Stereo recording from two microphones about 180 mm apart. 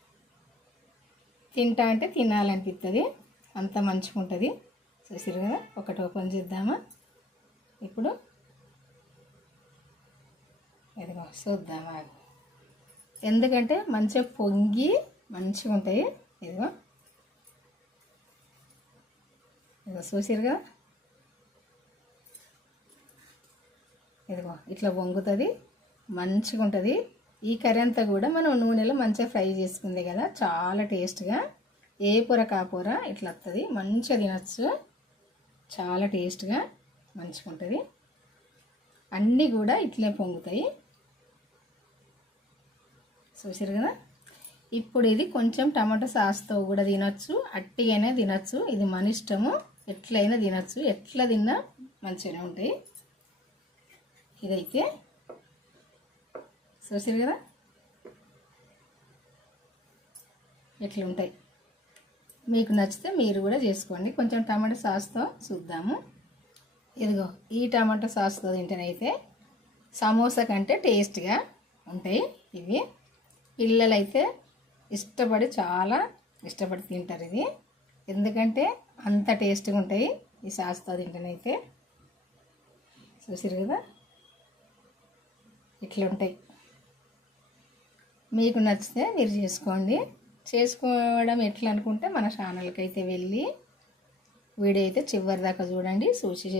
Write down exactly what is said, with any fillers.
తింటా అంటే తినాలనిపిస్తుంది, అంత మంచిగా ఉంటుంది. చూసారు కదా, ఒకటి ఓపెన్ చేద్దామా ఇప్పుడు? ఇదిగో చూద్దామా, ఎందుకంటే మంచిగా పొంగి మంచిగా ఉంటాయి. ఇదిగో ఇదిగో చూసారు కదా, ఇదిగో ఇట్లా పొంగుతుంది, మంచిగా ఉంటుంది. ఈ కర్రీ అంతా కూడా మనం నూనెలో మంచిగా ఫ్రై చేసుకుంది కదా, చాలా టేస్ట్గా, ఏ కూర కాకూర ఇట్లా వస్తుంది, మంచిగా తినచ్చు, చాలా టేస్ట్గా మంచిగా ఉంటుంది. అన్నీ కూడా ఇట్లే పొంగుతాయి. చూసారు కదా, ఇప్పుడు ఇది కొంచెం టమాటో సాస్తో కూడా తినచ్చు, అట్టిగానే తినచ్చు. ఇది మన ఇష్టము, ఎట్లయినా తినచ్చు, ఎట్లా తిన్నా మంచిగానే ఉంటాయి. ఇదైతే చూసారు కదా ఎట్లా ఉంటాయి. మీకు నచ్చితే మీరు కూడా చేసుకోండి. కొంచెం టమాటో సాస్తో చూద్దాము. ఇదిగో ఈ టమాటో సాస్తో తింటేనైతే సమోసా కంటే టేస్ట్గా ఉంటాయి ఇవి. పిల్లలైతే ఇష్టపడి చాలా ఇష్టపడి తింటారు ఇది, ఎందుకంటే అంత టేస్ట్గా ఉంటాయి ఈ సాస్తో తింటేనైతే. చూసారు కదా ఇట్లా ఉంటాయి. మీకు నచ్చితే మీరు చేసుకోండి. చేసుకోవడం ఎట్లా అనుకుంటే మన ఛానల్కి అయితే వెళ్ళి వీడియో అయితే చివరి దాకా చూడండి, చూసి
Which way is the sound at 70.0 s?
20° left (ahead or behind).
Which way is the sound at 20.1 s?
15° left (ahead or behind).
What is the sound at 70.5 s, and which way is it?
Speech, centre (ahead or behind).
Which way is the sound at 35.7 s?
30° left (ahead or behind).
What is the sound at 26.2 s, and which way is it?
A woman's voice, 20° left (ahead or behind).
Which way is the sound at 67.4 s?
20° left (ahead or behind).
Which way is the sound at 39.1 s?
20° left (ahead or behind).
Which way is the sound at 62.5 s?
25° left (ahead or behind).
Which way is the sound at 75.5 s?
25° left (ahead or behind).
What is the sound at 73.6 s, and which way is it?
Speech, 25° left (ahead or behind).